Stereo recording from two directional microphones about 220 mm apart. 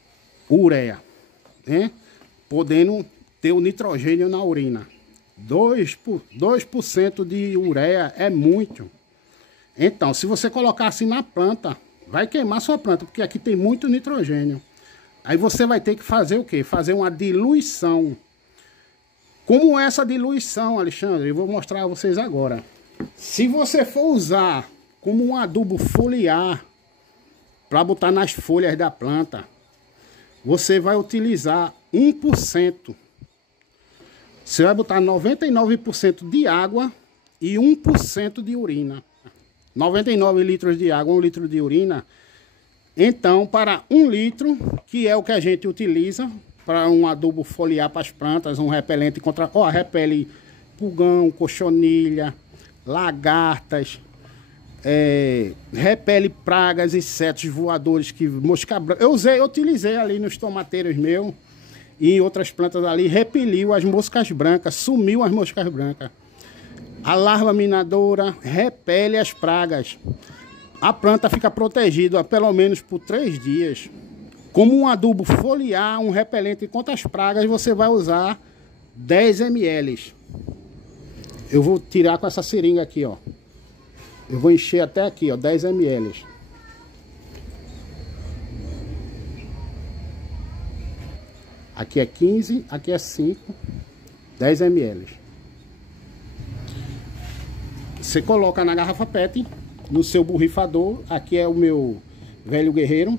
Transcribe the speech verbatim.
ureia, né? Podendo ter o nitrogênio na urina. dois por cento de ureia é muito. Então, se você colocar assim na planta, vai queimar sua planta, porque aqui tem muito nitrogênio. Aí você vai ter que fazer o quê? Fazer uma diluição. Como é essa diluição, Alexandre? Eu vou mostrar a vocês agora. Se você for usar como um adubo foliar para botar nas folhas da planta, você vai utilizar um por cento. Você vai botar noventa e nove por cento de água e um por cento de urina. noventa e nove litros de água, um litro de urina. Então, para um litro, que é o que a gente utiliza para um adubo foliar para as plantas, um repelente contra... Ó, repele pulgão, cochonilha, lagartas, é, repele pragas, insetos voadores, que mosca branca. Eu usei, eu utilizei ali nos tomateiros meus e em outras plantas ali, repeliu as moscas brancas, sumiu as moscas brancas. A larva minadora repele as pragas. A planta fica protegida pelo menos por três dias. Como um adubo foliar, um repelente contra as pragas, você vai usar dez mililitros. Eu vou tirar com essa seringa aqui, ó. Eu vou encher até aqui, ó, dez mililitros. Aqui é quinze, aqui é cinco, dez mililitros. Você coloca na garrafa P E T, no seu borrifador. Aqui é o meu velho guerreiro.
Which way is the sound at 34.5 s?
50° left (ahead or behind).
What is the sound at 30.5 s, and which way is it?
Speech, 45° left (ahead or behind).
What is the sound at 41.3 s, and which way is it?
Speech, 50° left (ahead or behind).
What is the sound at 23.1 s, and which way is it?
Speech, 35° left (ahead or behind).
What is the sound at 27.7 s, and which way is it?
Speech, 40° left (ahead or behind).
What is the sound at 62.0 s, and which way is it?
A man's voice, 35° left (ahead or behind).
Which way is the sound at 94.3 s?
15° left (ahead or behind).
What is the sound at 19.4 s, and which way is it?
Speech, 50° left (ahead or behind).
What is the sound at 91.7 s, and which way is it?
A woman's voice, 15° left (ahead or behind).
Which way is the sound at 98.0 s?
50° left (ahead or behind).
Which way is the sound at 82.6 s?
25° left (ahead or behind).